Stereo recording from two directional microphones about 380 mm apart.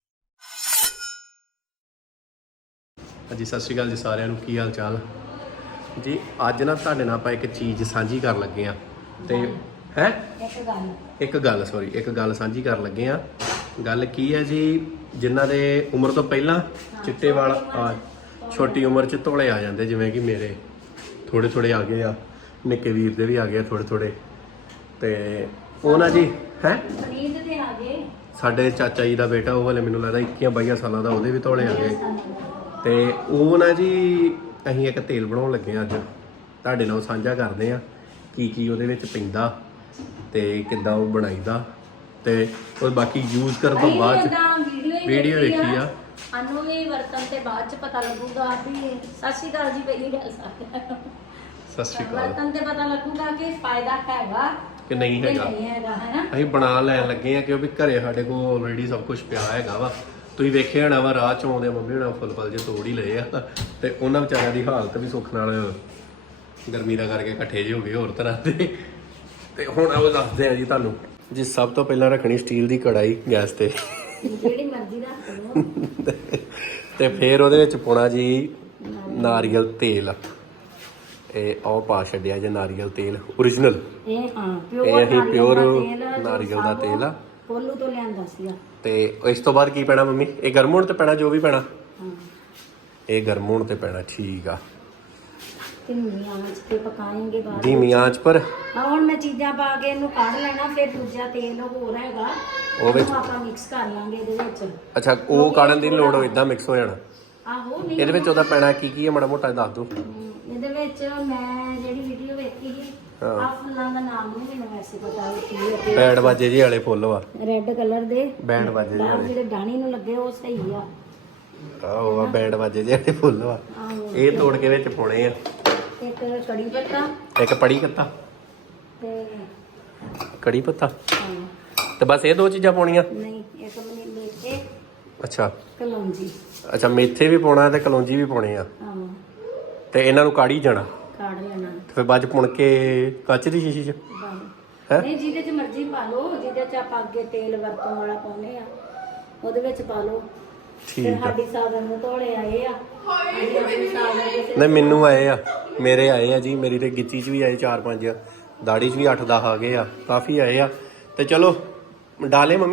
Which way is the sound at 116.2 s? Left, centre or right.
Centre.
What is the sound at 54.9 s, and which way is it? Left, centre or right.
A man's voice, centre.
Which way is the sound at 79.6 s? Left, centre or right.
Centre.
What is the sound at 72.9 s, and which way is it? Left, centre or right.
A man's voice, left.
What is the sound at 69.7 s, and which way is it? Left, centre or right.
A man's voice, centre.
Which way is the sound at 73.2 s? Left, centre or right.
Centre.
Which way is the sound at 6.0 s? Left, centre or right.
Centre.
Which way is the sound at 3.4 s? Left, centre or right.
Centre.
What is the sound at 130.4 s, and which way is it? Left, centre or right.
A man's voice, centre.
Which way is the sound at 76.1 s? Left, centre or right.
Centre.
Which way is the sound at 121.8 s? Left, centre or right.
Centre.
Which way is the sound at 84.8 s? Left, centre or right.
Centre.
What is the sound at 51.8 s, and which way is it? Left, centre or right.
A man's voice, centre.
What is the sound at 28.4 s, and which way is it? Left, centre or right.
A man's voice, centre.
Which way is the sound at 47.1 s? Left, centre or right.
Centre.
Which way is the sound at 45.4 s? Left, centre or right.
Centre.